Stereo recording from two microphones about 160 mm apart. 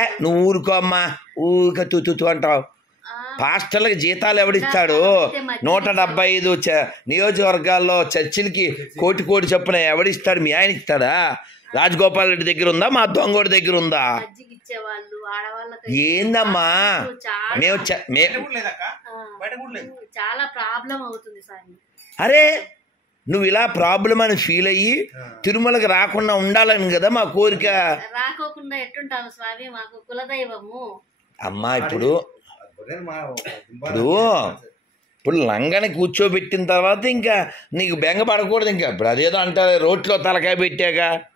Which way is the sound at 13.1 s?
20° left (ahead or behind).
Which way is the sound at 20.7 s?
15° left (ahead or behind).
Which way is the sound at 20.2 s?
35° left (ahead or behind).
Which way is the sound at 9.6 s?
10° left (ahead or behind).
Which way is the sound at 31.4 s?
20° left (ahead or behind).